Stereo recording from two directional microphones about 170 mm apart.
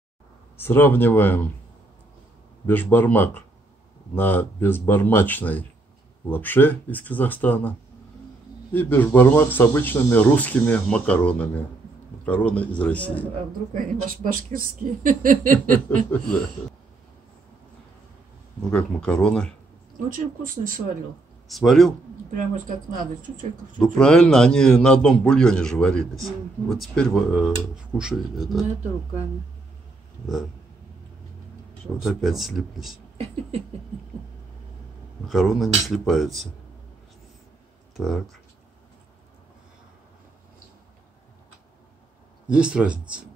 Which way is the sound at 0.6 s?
10° left (ahead or behind).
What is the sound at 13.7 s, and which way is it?
Snicker, 55° right (ahead or behind).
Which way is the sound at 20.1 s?
50° right (ahead or behind).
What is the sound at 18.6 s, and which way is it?
Speech, 5° left (ahead or behind).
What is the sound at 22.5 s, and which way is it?
Speech, 50° right (ahead or behind).